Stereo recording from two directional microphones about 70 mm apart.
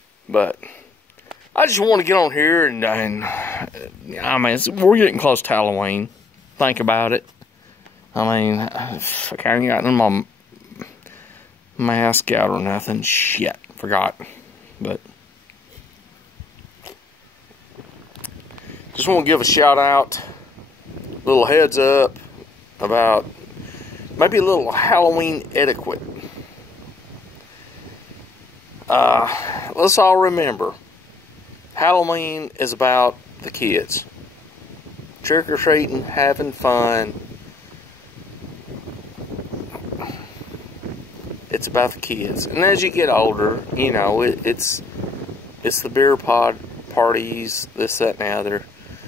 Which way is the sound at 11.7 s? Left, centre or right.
Left.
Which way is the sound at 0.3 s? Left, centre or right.
Centre.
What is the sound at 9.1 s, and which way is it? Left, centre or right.
Speech, left.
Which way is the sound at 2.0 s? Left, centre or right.
Left.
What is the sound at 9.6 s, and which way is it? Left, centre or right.
Speech, left.